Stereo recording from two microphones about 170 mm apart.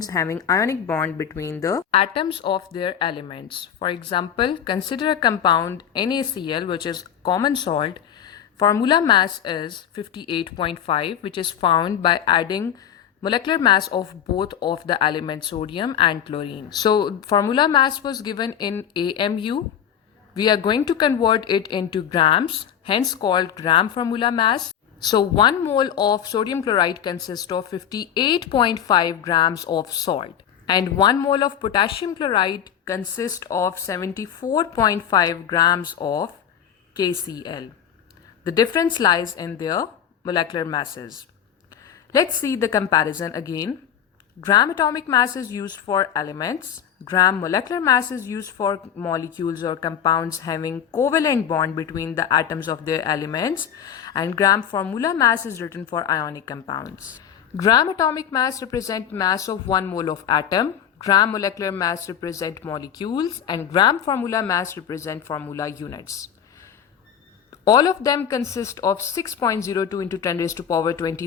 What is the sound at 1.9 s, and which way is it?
Speech, 35° left (ahead or behind).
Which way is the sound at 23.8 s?
30° left (ahead or behind).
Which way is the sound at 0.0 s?
20° left (ahead or behind).